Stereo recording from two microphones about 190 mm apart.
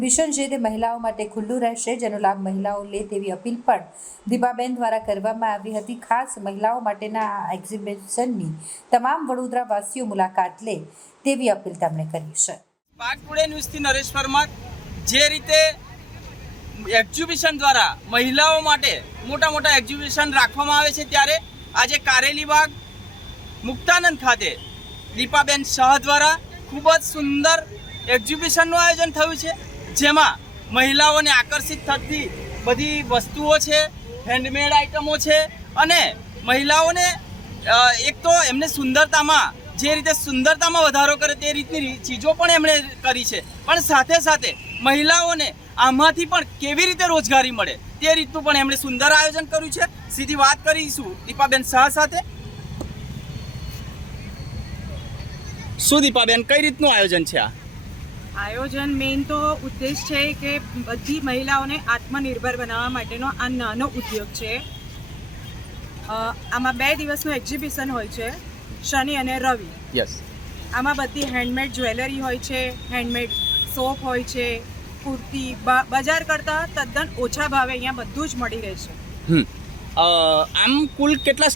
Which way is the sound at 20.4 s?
5° right (ahead or behind).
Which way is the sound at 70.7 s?
Centre (ahead or behind).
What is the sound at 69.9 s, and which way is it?
Speech, 15° right (ahead or behind).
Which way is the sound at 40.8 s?
5° right (ahead or behind).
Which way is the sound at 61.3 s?
5° right (ahead or behind).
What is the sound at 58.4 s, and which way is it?
Speech, 5° right (ahead or behind).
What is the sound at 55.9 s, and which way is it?
Speech, 35° right (ahead or behind).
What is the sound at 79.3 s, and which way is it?
Speech, 20° right (ahead or behind).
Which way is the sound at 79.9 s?
35° right (ahead or behind).